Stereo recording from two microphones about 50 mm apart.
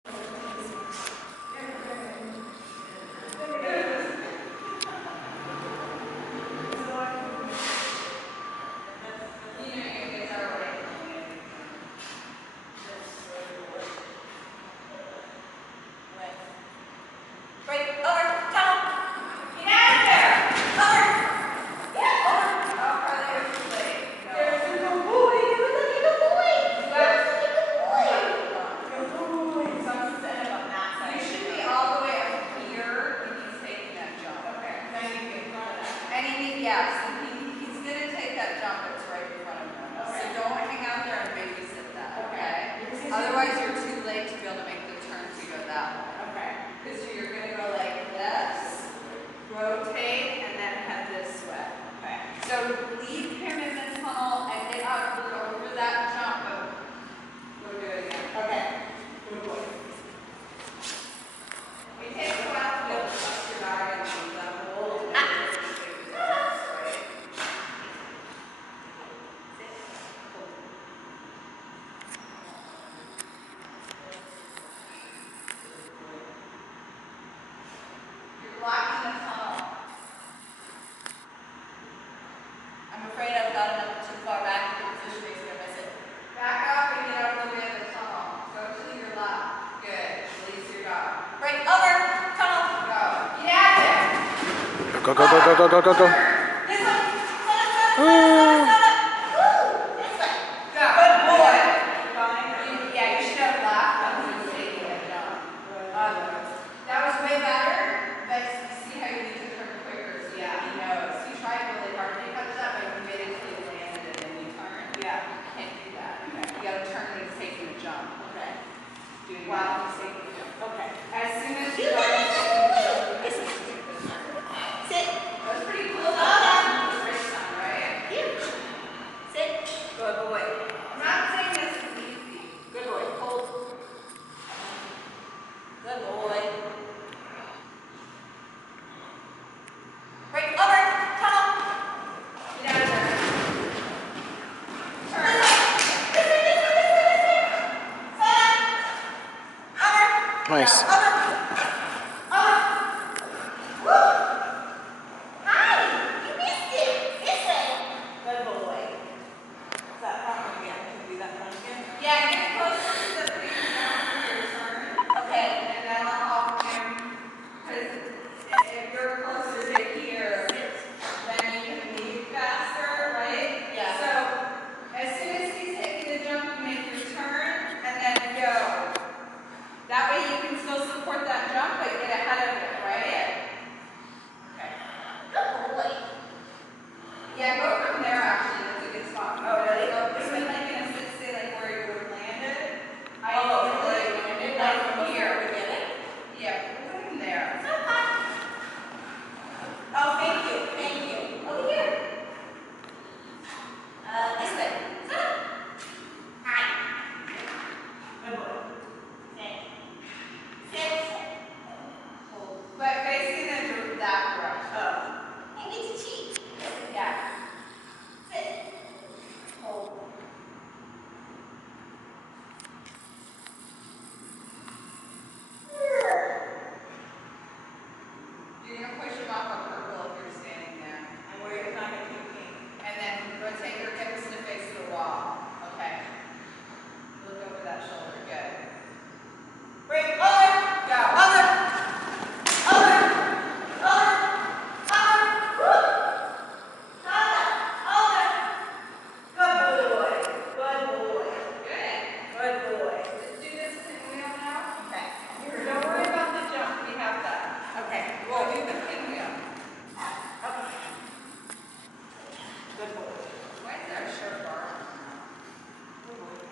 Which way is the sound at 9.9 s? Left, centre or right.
Centre.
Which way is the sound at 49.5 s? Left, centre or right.
Centre.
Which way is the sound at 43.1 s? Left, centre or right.
Centre.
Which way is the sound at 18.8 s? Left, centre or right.
Centre.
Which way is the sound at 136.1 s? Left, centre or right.
Centre.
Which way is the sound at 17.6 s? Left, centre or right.
Centre.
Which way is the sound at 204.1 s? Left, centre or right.
Centre.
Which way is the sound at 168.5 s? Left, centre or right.
Centre.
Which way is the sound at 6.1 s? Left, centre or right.
Centre.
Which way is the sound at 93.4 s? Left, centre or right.
Left.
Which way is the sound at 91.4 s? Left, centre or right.
Centre.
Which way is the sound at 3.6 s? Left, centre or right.
Centre.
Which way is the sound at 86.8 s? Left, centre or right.
Centre.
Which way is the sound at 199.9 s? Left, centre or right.
Centre.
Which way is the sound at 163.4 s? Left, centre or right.
Left.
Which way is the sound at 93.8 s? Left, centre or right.
Centre.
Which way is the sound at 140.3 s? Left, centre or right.
Centre.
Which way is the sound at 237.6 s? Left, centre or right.
Centre.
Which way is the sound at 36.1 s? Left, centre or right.
Centre.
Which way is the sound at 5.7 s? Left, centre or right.
Left.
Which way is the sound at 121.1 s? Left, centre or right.
Centre.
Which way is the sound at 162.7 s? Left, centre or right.
Left.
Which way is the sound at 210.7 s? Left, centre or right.
Centre.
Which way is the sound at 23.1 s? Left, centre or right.
Centre.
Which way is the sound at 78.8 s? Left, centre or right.
Centre.